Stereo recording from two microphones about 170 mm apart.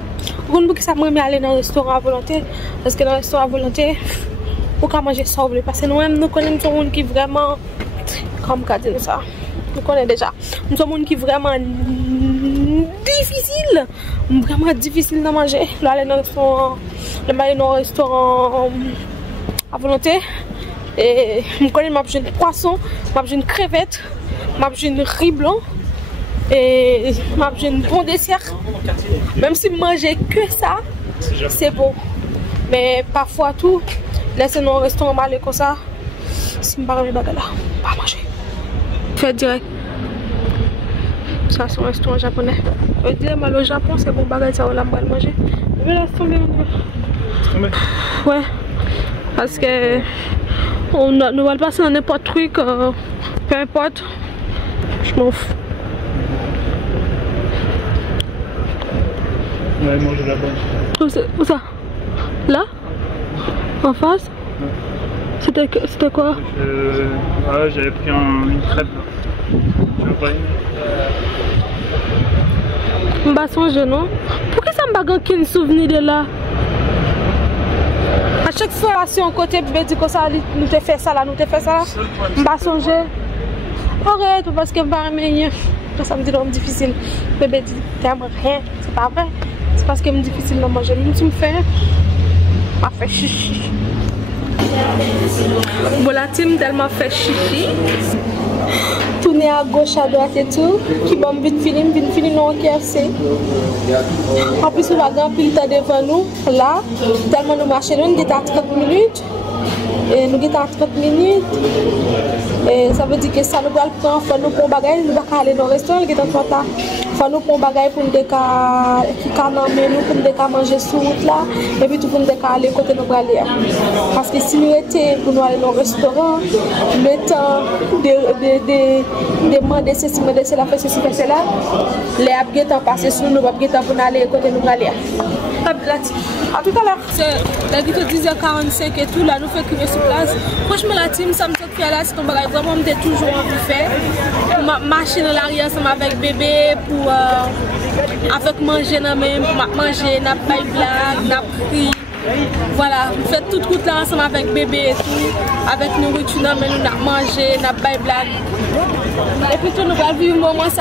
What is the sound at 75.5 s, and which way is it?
Speech, 30° right (ahead or behind).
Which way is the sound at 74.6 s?
25° right (ahead or behind).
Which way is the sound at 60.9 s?
30° right (ahead or behind).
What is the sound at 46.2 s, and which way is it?
Speech, 40° right (ahead or behind).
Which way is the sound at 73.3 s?
25° right (ahead or behind).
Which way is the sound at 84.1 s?
10° right (ahead or behind).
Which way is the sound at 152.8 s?
Centre (ahead or behind).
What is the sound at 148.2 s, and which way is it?
Speech, centre (ahead or behind).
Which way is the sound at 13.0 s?
10° right (ahead or behind).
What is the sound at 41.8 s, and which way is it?
Speech, 15° right (ahead or behind).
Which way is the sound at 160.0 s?
Centre (ahead or behind).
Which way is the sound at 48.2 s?
30° right (ahead or behind).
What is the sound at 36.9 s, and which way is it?
A woman's voice, centre (ahead or behind).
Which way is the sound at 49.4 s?
20° right (ahead or behind).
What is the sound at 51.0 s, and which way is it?
Speech, 35° right (ahead or behind).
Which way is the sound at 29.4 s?
5° right (ahead or behind).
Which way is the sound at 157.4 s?
5° right (ahead or behind).